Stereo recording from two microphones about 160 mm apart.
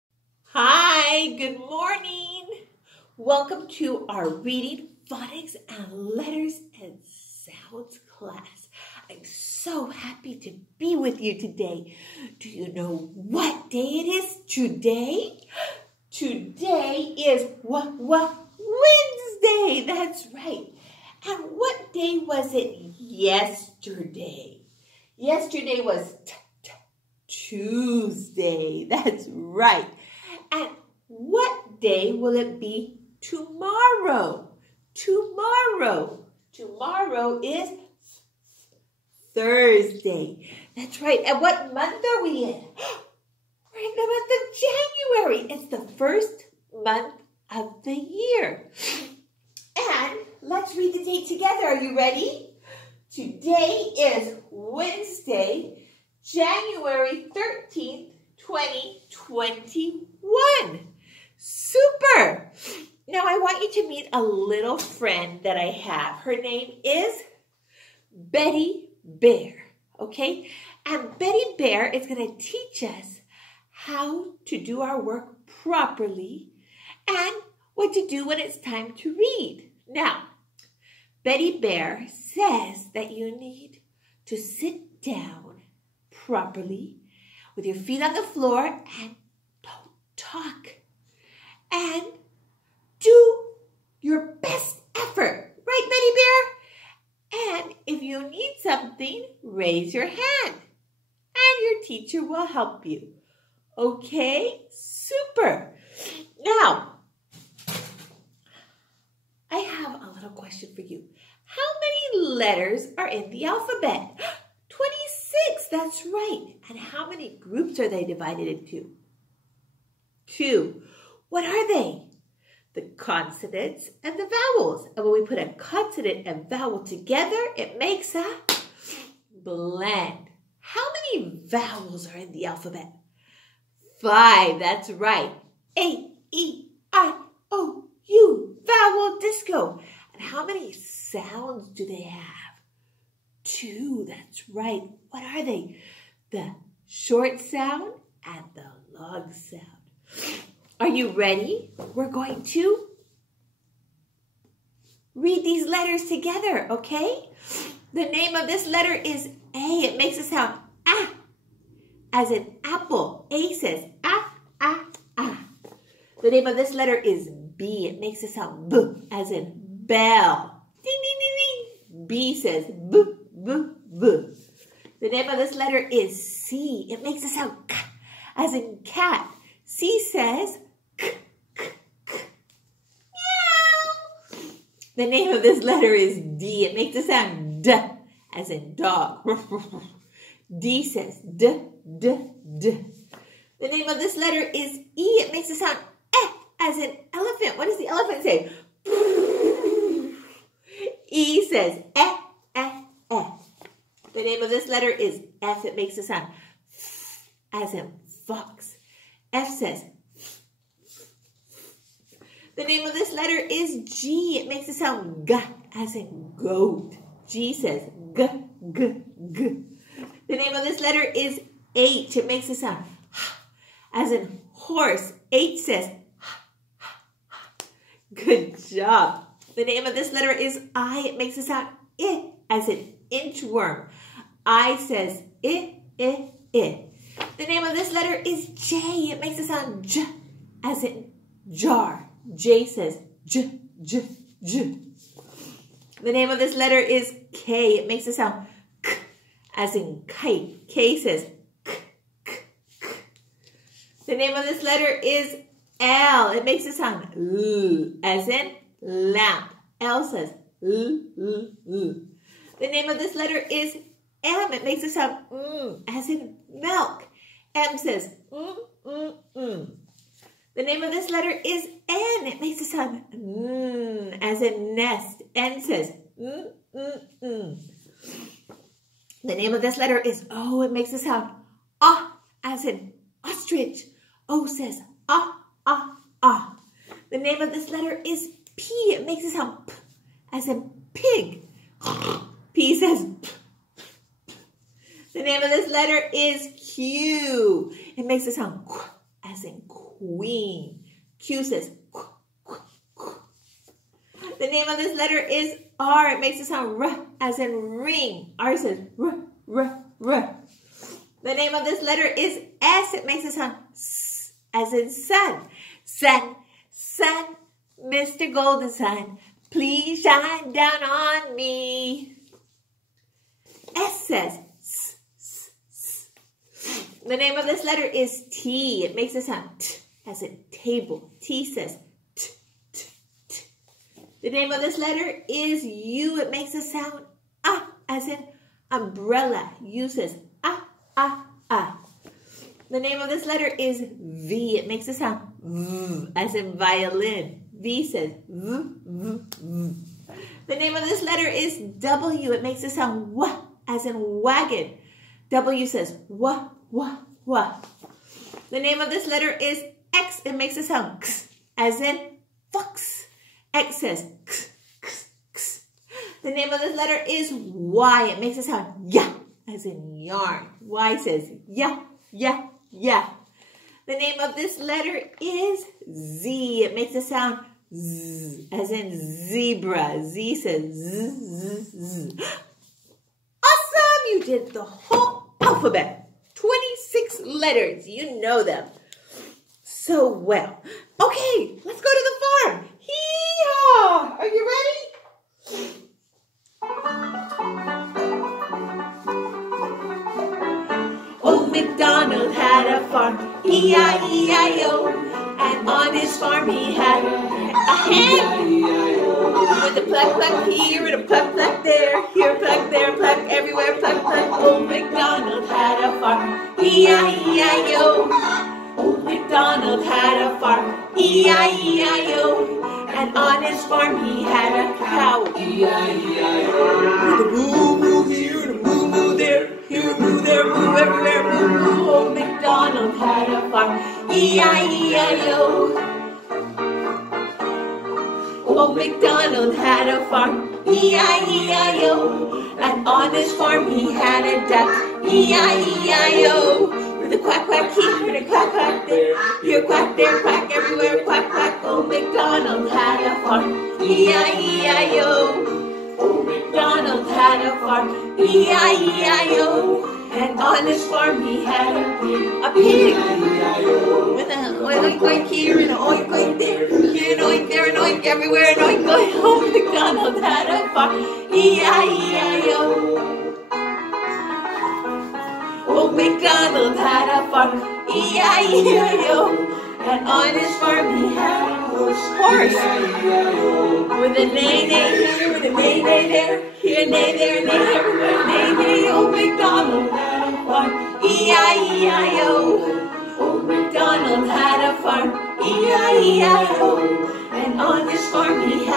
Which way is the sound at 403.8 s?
Centre (ahead or behind).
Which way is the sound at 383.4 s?
15° right (ahead or behind).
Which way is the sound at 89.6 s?
5° right (ahead or behind).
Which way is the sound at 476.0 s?
Centre (ahead or behind).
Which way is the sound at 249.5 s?
15° right (ahead or behind).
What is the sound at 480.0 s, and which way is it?
Music, 5° left (ahead or behind).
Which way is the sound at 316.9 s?
15° right (ahead or behind).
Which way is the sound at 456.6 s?
5° left (ahead or behind).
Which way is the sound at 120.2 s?
10° right (ahead or behind).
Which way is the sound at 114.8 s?
10° right (ahead or behind).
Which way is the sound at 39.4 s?
20° right (ahead or behind).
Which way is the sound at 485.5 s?
15° left (ahead or behind).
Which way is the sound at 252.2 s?
15° right (ahead or behind).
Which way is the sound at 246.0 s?
15° right (ahead or behind).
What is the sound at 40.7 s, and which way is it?
A woman's voice, centre (ahead or behind).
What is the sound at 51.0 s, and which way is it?
A woman's voice, 20° left (ahead or behind).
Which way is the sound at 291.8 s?
15° right (ahead or behind).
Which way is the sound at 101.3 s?
5° right (ahead or behind).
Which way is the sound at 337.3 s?
15° right (ahead or behind).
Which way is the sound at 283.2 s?
15° right (ahead or behind).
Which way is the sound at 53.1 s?
10° left (ahead or behind).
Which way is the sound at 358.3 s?
15° right (ahead or behind).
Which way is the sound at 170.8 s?
10° right (ahead or behind).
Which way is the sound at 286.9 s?
10° right (ahead or behind).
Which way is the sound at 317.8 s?
10° right (ahead or behind).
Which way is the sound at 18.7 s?
20° right (ahead or behind).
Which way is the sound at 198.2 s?
10° right (ahead or behind).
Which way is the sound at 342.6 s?
15° right (ahead or behind).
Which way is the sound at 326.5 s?
15° right (ahead or behind).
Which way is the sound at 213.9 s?
15° right (ahead or behind).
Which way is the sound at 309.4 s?
15° right (ahead or behind).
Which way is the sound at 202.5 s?
20° right (ahead or behind).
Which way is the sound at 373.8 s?
15° right (ahead or behind).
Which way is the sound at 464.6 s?
10° left (ahead or behind).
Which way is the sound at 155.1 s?
10° right (ahead or behind).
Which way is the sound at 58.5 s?
5° right (ahead or behind).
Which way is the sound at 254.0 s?
10° right (ahead or behind).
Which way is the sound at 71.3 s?
5° right (ahead or behind).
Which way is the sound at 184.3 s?
15° right (ahead or behind).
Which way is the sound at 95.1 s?
10° right (ahead or behind).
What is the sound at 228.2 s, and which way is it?
A woman's voice, 10° right (ahead or behind).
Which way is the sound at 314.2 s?
15° right (ahead or behind).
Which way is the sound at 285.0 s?
15° right (ahead or behind).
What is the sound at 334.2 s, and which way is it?
Speech, 15° right (ahead or behind).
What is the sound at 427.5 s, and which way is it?
Music, 20° right (ahead or behind).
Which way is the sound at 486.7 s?
Centre (ahead or behind).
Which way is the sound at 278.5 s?
10° right (ahead or behind).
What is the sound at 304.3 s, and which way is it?
A woman's voice, 15° right (ahead or behind).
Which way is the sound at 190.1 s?
15° right (ahead or behind).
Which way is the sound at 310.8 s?
15° right (ahead or behind).